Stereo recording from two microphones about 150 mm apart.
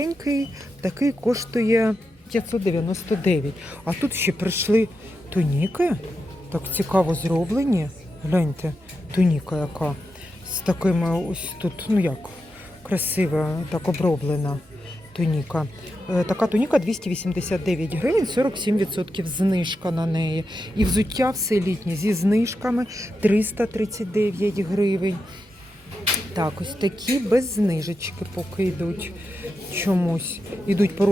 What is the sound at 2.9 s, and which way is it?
Speech, 15° left (ahead or behind).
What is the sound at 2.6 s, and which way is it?
Speech, 30° left (ahead or behind).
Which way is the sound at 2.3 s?
5° left (ahead or behind).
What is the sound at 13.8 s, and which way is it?
Speech, 10° left (ahead or behind).